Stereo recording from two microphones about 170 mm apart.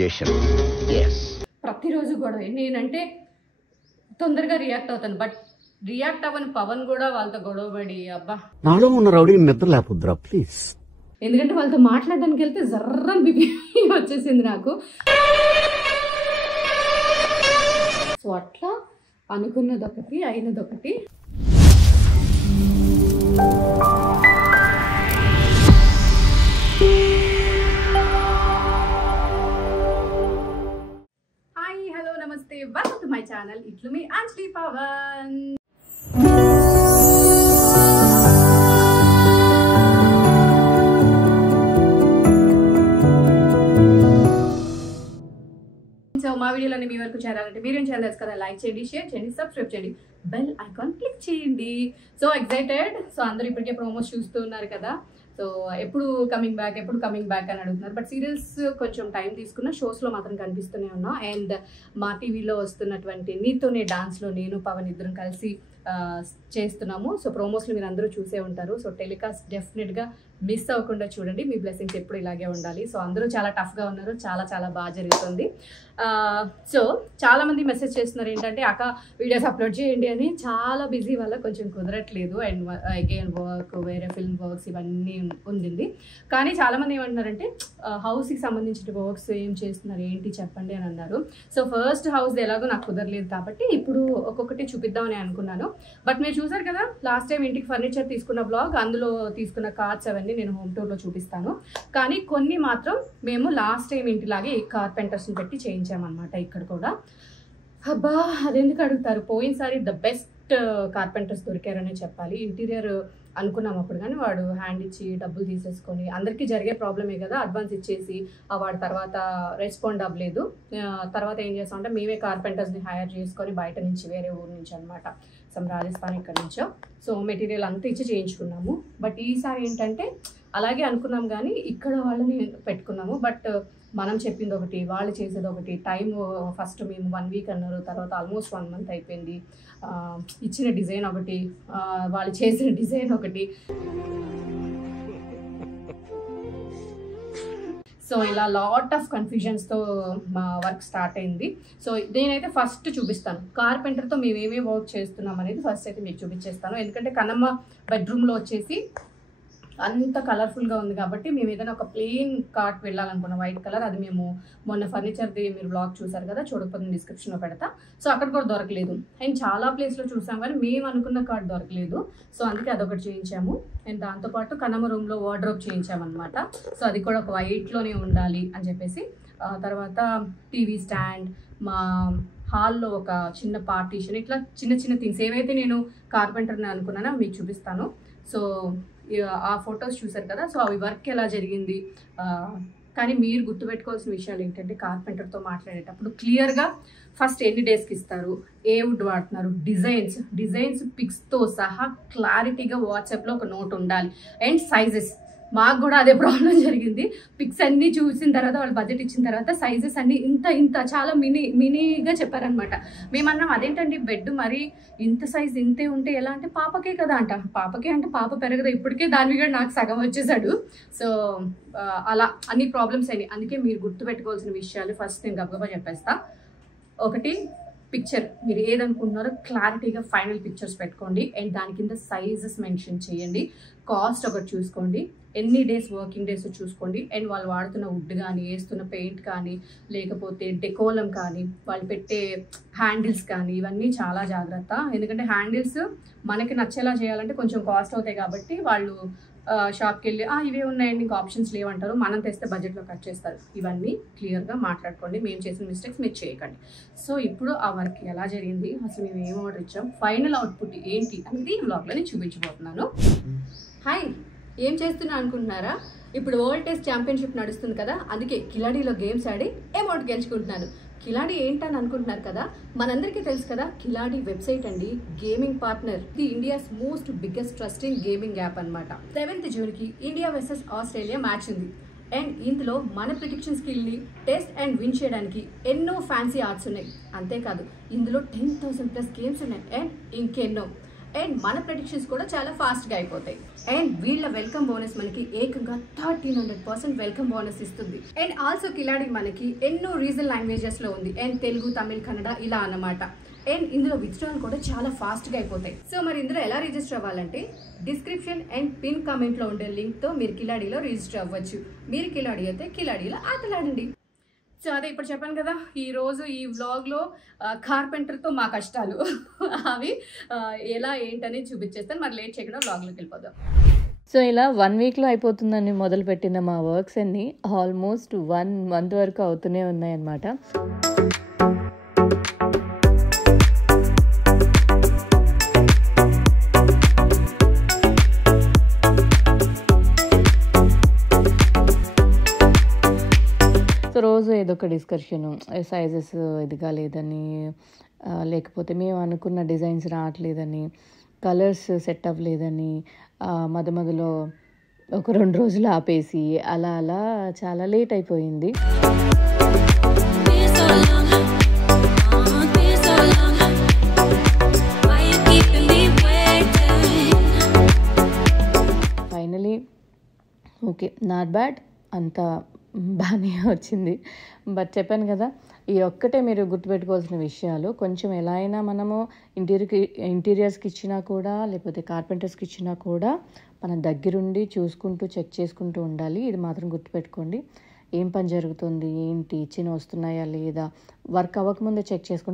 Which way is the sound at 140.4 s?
5° left (ahead or behind).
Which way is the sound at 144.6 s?
Centre (ahead or behind).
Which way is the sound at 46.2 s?
5° left (ahead or behind).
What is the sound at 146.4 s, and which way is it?
A woman's voice, centre (ahead or behind).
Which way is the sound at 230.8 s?
5° left (ahead or behind).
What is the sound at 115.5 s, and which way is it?
A woman's voice, 5° left (ahead or behind).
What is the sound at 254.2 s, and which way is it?
A woman's voice, 5° left (ahead or behind).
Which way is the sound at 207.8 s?
5° left (ahead or behind).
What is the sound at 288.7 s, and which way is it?
A woman's voice, 15° left (ahead or behind).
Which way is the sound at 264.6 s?
20° left (ahead or behind).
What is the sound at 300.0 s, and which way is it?
A woman's voice, 20° left (ahead or behind).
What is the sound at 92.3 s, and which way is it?
A woman's voice, 5° left (ahead or behind).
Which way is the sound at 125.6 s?
5° left (ahead or behind).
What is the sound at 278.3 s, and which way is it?
A woman's voice, 20° left (ahead or behind).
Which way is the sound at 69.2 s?
Centre (ahead or behind).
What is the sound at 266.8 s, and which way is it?
A woman's voice, 20° left (ahead or behind).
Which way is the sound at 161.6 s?
5° left (ahead or behind).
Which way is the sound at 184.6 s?
5° left (ahead or behind).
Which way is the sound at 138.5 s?
10° left (ahead or behind).